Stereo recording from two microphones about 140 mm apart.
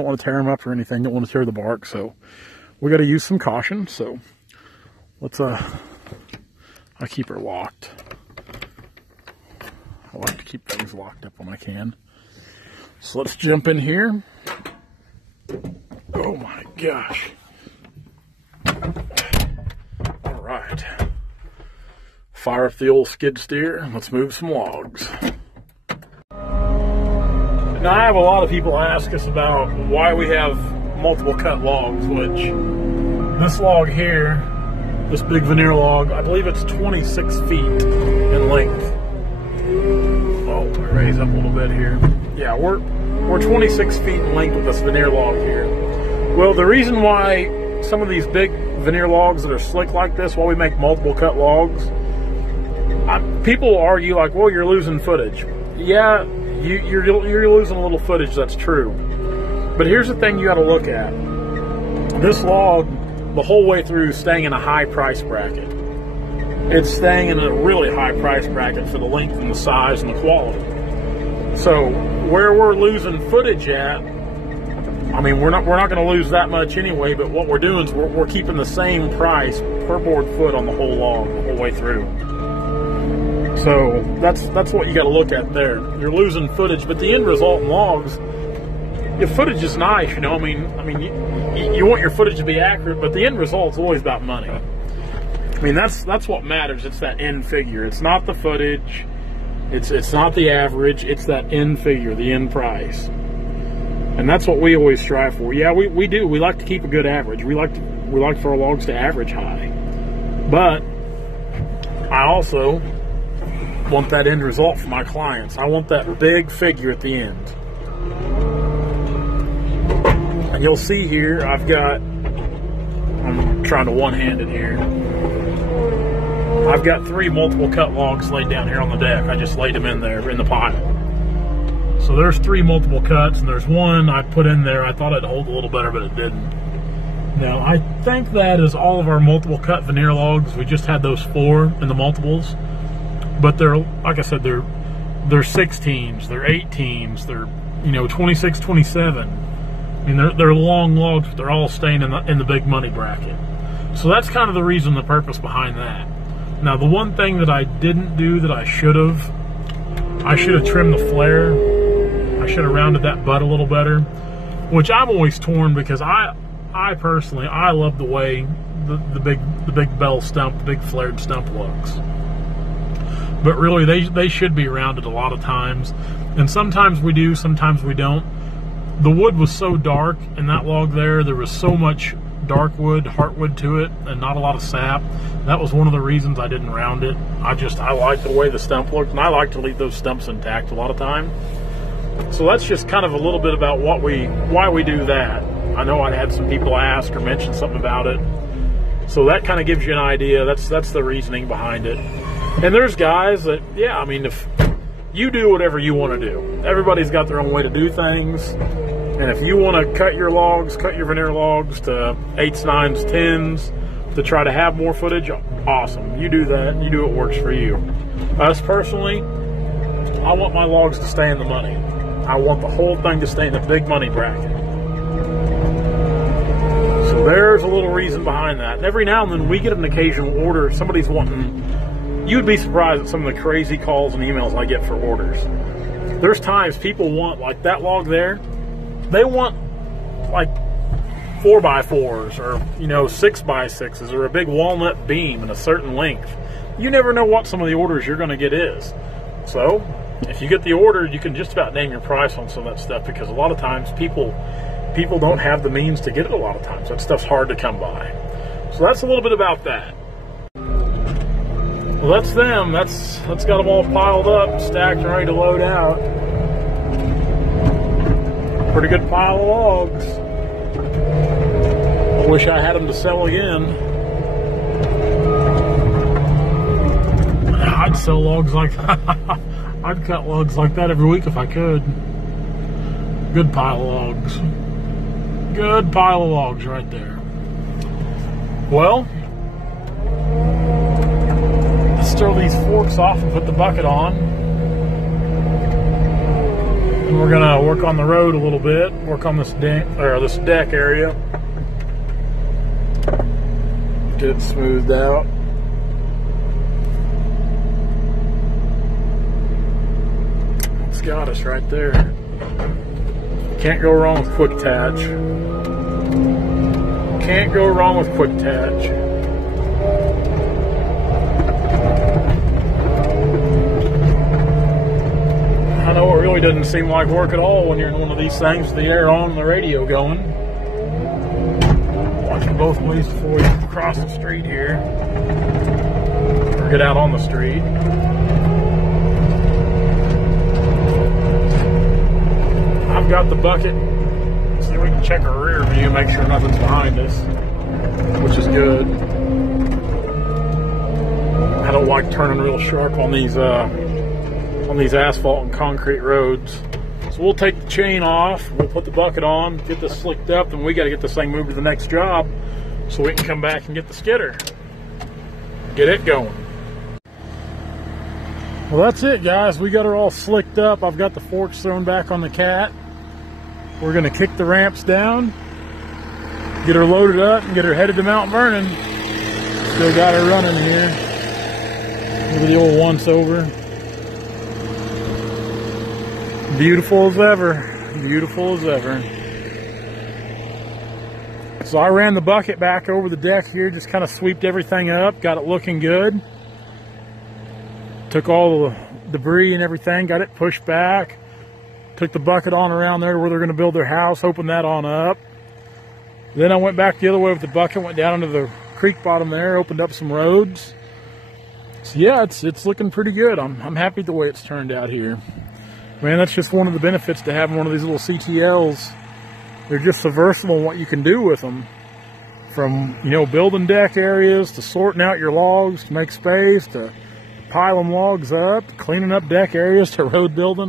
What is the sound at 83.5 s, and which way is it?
Speech, 15° right (ahead or behind).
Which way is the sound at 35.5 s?
25° right (ahead or behind).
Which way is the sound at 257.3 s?
Centre (ahead or behind).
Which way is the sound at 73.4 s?
30° right (ahead or behind).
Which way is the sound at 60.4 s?
20° right (ahead or behind).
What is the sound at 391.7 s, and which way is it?
A man's voice, 25° right (ahead or behind).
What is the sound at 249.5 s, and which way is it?
Speech, 15° right (ahead or behind).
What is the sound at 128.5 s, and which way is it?
Speech, 10° right (ahead or behind).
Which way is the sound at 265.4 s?
20° right (ahead or behind).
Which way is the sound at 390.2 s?
55° left (ahead or behind).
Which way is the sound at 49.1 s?
25° right (ahead or behind).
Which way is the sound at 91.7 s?
20° right (ahead or behind).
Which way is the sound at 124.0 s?
Centre (ahead or behind).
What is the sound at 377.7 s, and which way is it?
Speech, 5° right (ahead or behind).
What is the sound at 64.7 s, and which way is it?
Speech, 20° right (ahead or behind).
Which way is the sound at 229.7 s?
15° right (ahead or behind).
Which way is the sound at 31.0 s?
20° right (ahead or behind).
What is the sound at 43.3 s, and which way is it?
Speech, centre (ahead or behind).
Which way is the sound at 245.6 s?
Centre (ahead or behind).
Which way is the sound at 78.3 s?
25° right (ahead or behind).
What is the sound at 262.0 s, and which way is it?
Speech, 5° right (ahead or behind).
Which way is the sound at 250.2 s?
Centre (ahead or behind).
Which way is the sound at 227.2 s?
20° right (ahead or behind).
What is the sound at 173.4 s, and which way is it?
Speech, centre (ahead or behind).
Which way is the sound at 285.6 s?
5° right (ahead or behind).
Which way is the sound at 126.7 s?
15° right (ahead or behind).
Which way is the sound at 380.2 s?
25° left (ahead or behind).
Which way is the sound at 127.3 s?
Centre (ahead or behind).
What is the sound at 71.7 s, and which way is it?
Speech, 20° right (ahead or behind).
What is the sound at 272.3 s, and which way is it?
A man's voice, 40° right (ahead or behind).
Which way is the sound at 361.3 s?
20° right (ahead or behind).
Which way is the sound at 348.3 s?
30° right (ahead or behind).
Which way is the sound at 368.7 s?
20° right (ahead or behind).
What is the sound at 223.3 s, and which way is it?
Speech, 35° right (ahead or behind).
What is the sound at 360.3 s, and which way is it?
Speech, 5° left (ahead or behind).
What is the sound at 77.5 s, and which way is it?
Speech, 35° right (ahead or behind).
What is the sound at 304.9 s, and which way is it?
Speech, 30° right (ahead or behind).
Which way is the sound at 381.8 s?
90° left.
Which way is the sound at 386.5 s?
10° right (ahead or behind).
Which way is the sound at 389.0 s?
60° left (ahead or behind).